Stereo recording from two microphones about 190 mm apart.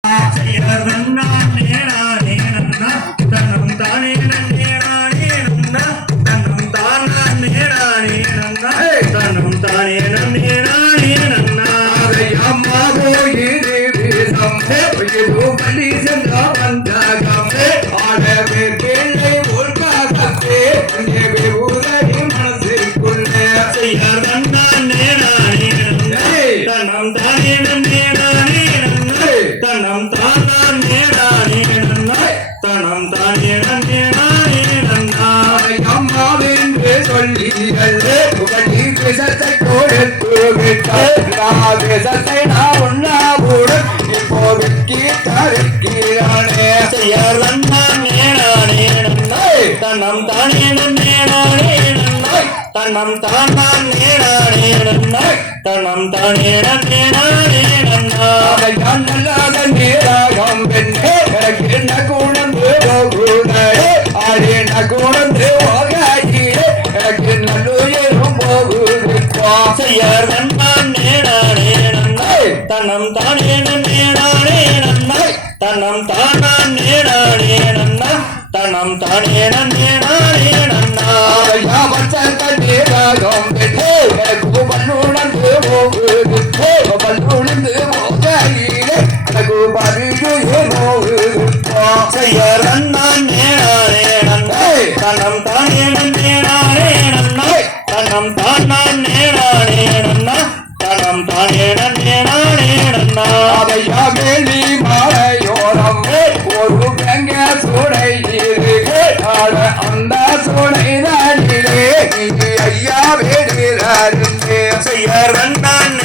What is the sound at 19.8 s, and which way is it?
Music, 35° right (ahead or behind).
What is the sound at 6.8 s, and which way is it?
Music, 65° right (ahead or behind).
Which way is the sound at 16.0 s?
45° right (ahead or behind).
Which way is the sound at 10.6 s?
50° right (ahead or behind).